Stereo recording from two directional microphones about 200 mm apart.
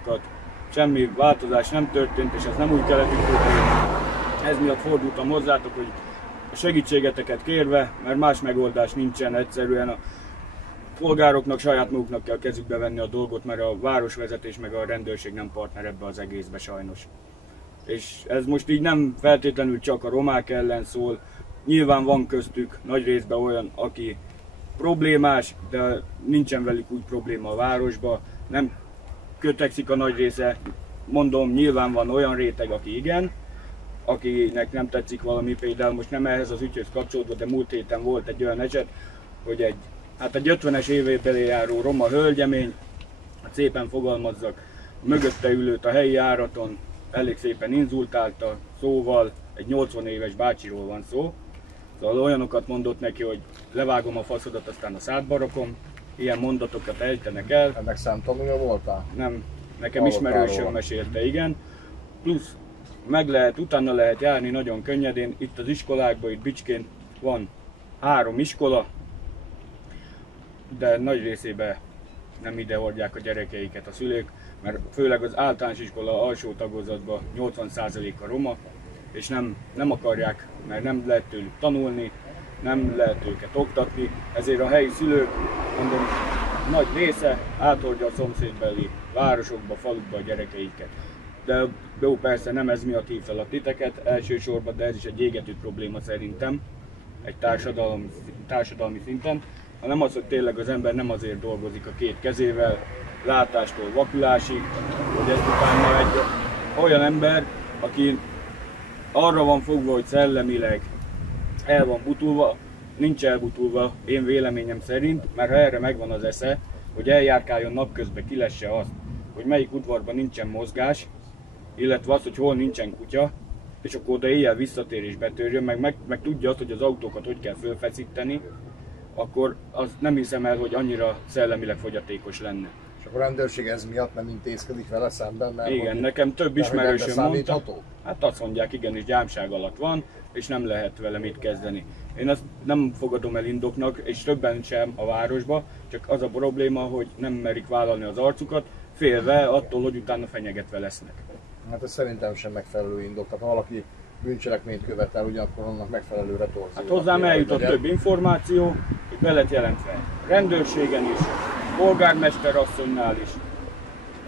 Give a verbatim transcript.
Semmi változás nem történt, és ezt nem úgy kellett tudni. Ez miatt fordultam hozzátok, hogy a segítségeteket kérve, mert más megoldás nincsen, egyszerűen a polgároknak saját maguknak kell kezükbe venni a dolgot, mert a városvezetés meg a rendőrség nem partner ebbe az egészbe sajnos. És ez most így nem feltétlenül csak a romák ellen szól, nyilván van köztük nagy részben olyan, aki problémás, de nincsen velük úgy probléma a városba, nem kötekszik a nagy része, mondom, nyilván van olyan réteg, aki igen, akinek nem tetszik valami, például most nem ehhez az ügyhöz kapcsolódva, de múlt héten volt egy olyan eset, hogy egy, hát egy ötvenes évébeli járó roma hölgyemény, hát szépen fogalmazzak, mögötte ülőt a helyi járaton elég szépen inzultálta, szóval egy nyolcvan éves bácsiról van szó, szóval olyanokat mondott neki, hogy levágom a faszodat, aztán a szádba rakom, ilyen mondatokat ejtenek el. Ennek Szenttomia voltál? Nem, nekem ismerősöm mesélte, igen. Plusz meg lehet, utána lehet járni nagyon könnyedén, itt az iskolákban, itt Bicskén van három iskola, de nagy részében nem ide hordják a gyerekeiket a szülők, mert főleg az általános iskola alsó tagozatban nyolcvan százalék a roma, és nem, nem akarják, mert nem lehet tőlük tanulni, nem lehet őket oktatni, ezért a helyi szülők, mondom, nagy része áthordja a szomszédbeli városokba, falukba a gyerekeiket. De jó, persze nem ez miatt hívtalak titeket elsősorban, de ez is egy égető probléma szerintem, egy társadalmi, társadalmi szinten, hanem az, hogy tényleg az ember nem azért dolgozik a két kezével, látástól vakulásig, hogy ezt utána egy olyan ember, aki arra van fogva, hogy szellemileg el van butulva, nincs elbutulva, én véleményem szerint, mert ha erre megvan az esze, hogy eljárkáljon napközben, kilesse azt, hogy melyik udvarban nincsen mozgás, illetve az, hogy hol nincsen kutya, és akkor oda éjjel visszatér és betörjön, meg, meg, meg tudja azt, hogy az autókat hogy kell fölfeszíteni, akkor az nem hiszem el, hogy annyira szellemileg fogyatékos lenne. És akkor a rendőrség ez miatt nem intézkedik vele szemben? Mert igen, hogy, nekem több ismerősöm mondta, hát azt mondják, igenis gyámság alatt van, és nem lehet vele mit kezdeni. Én azt nem fogadom el indoknak, és többen sem a városba, csak az a probléma, hogy nem merik vállalni az arcukat, félve attól, hogy utána fenyegetve lesznek. Hát ez szerintem sem megfelelő indok. Tehát ha valaki bűncselekményt követel, ugyanakkor annak megfelelő retorzió. Hát hozzám eljutott több információ, hogy be lett jelentve rendőrségen is, polgármester asszonynál is,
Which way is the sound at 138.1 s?
10° right (ahead or behind).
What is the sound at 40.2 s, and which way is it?
Speech, 10° right (ahead or behind).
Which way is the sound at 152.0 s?
15° left (ahead or behind).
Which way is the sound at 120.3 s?
10° right (ahead or behind).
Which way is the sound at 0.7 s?
10° right (ahead or behind).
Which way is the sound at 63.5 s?
10° right (ahead or behind).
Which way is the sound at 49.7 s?
10° right (ahead or behind).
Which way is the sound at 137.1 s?
15° left (ahead or behind).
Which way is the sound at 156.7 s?
10° right (ahead or behind).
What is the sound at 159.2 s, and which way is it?
Speech, 10° right (ahead or behind).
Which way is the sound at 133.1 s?
15° left (ahead or behind).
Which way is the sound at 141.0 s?
10° right (ahead or behind).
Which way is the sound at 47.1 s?
10° right (ahead or behind).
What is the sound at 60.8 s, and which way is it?
Speech, 10° right (ahead or behind).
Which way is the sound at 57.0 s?
10° right (ahead or behind).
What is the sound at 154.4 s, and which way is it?
Speech, 15° left (ahead or behind).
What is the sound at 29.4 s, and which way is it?
Speech, 10° right (ahead or behind).